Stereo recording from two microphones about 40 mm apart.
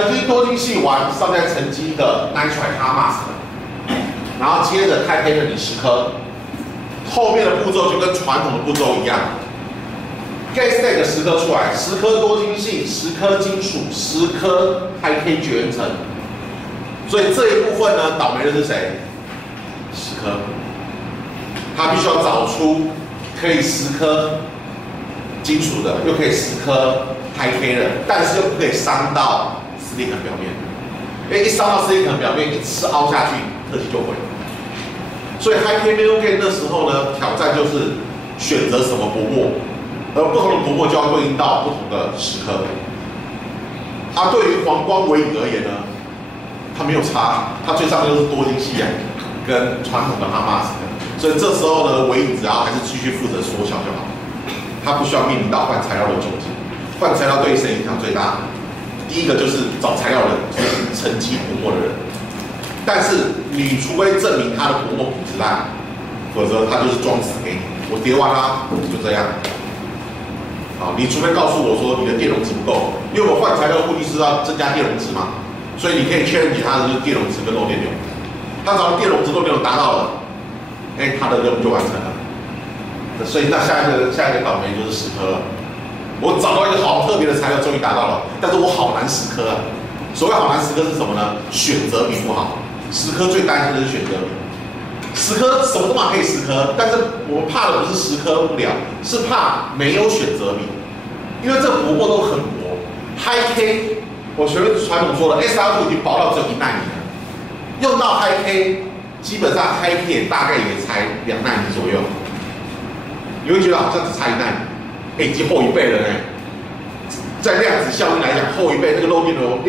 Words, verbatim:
就是多晶系完上在沉积的 nitride hard mask， 然后接着钛黑的你十颗，后面的步骤就跟传统的步骤一样 ，gas stack 十颗出来，十颗多晶系，十颗金属，十颗钛黑绝缘层，所以这一部分呢，倒霉的是谁？十颗，他必须要找出可以十颗金属的，又可以十颗钛黑的，但是又不可以伤到 silicon 表面，因为一伤到 silicon 表面，一次凹下去，特性就毁。所以 high-k metal gate 那时候呢，挑战就是选择什么薄膜，而不同的薄膜就要对应到不同的时刻。啊，对于黄光微影而言呢，它没有差，它最上面就是多晶系啊，跟传统的 hard mask， 所以这时候呢，微影只要还是继续负责缩小就好，它不需要面临到换材料的窘境。换材料对谁影响最大？第一个就是找材料的人，就是沉积薄膜的人。但是你除非证明它的薄膜品质烂，否则它就是装死给你。我叠完啦，就这样。好，你除非告诉我说你的电容值不够，因为我们换材料的目的是要增加电容值嘛，所以你可以确认给它的就是电容值跟漏电流。它只要电容值、漏电流达到了，哎，它的任务就完成了。所以那下一个下一个倒霉就是十颗了。我找到一个好特别的材料，终于达到了，但是我好难十颗啊。所谓好难十颗是什么呢？选择比不好。十颗最担心的是选择比。十颗什么都嘛可以十颗，但是我们怕的不是十颗不了，是怕没有选择比。因为这薄膜都很薄 ，High K， 我前面传统说了 ，S R 二 已经薄到只有一纳米了，用到 High K， 基本上 High K 大概也才两纳米左右。你会觉得好像只差一纳米。已经厚一倍了呢，在量子效应来讲，厚一倍，那个漏电流量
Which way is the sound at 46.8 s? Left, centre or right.
Centre.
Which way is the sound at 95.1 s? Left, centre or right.
Centre.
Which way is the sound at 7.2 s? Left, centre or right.
Centre.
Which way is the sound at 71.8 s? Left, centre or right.
Centre.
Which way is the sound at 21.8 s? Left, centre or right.
Centre.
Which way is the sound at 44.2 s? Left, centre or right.
Centre.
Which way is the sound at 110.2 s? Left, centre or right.
Centre.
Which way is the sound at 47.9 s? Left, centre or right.
Centre.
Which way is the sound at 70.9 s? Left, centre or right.
Centre.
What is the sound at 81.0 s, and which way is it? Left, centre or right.
A man's voice, centre.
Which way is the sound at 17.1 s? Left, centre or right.
Centre.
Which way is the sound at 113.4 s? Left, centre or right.
Centre.